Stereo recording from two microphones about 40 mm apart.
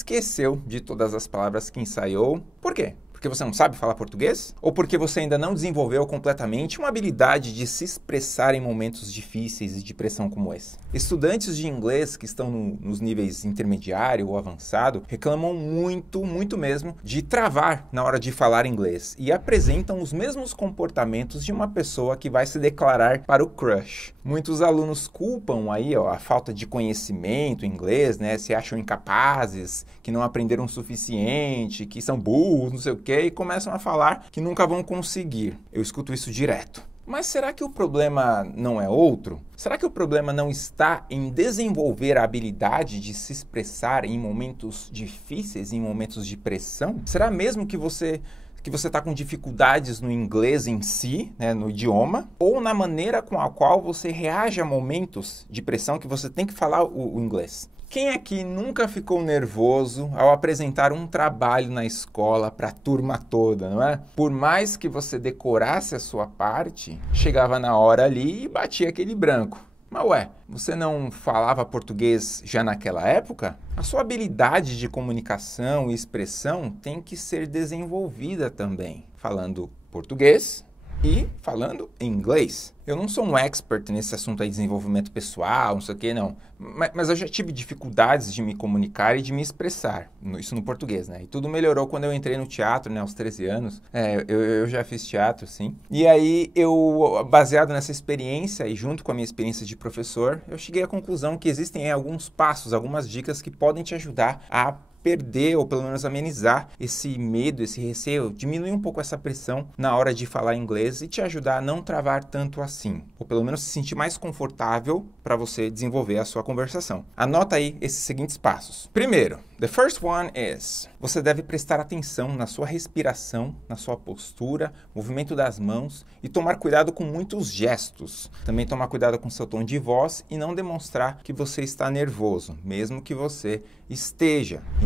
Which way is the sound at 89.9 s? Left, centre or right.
Centre.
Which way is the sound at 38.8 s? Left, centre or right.
Centre.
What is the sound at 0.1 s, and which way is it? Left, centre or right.
Speech, centre.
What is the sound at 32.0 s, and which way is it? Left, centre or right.
Speech, centre.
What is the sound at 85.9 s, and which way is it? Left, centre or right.
Speech, centre.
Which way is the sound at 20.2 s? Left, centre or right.
Left.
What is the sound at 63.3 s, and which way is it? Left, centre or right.
Speech, left.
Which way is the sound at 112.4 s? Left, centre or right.
Centre.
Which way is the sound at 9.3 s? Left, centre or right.
Left.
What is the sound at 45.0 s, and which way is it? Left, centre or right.
Speech, centre.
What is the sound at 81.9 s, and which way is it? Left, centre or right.
Speech, centre.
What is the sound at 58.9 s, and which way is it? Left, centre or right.
Speech, centre.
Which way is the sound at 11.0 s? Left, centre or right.
Centre.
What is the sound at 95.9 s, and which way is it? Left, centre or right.
Speech, centre.